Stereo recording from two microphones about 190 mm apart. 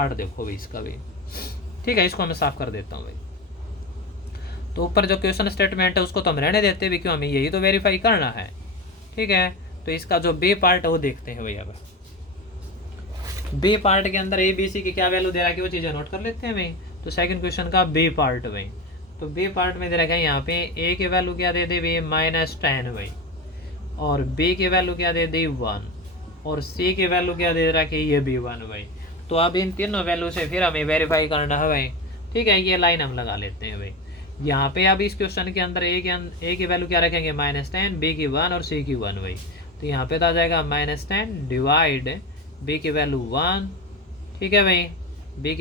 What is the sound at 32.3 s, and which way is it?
Speech, 60° left (ahead or behind).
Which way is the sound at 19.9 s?
55° left (ahead or behind).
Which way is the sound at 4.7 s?
55° left (ahead or behind).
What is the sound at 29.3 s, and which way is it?
Speech, 25° left (ahead or behind).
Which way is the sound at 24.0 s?
55° left (ahead or behind).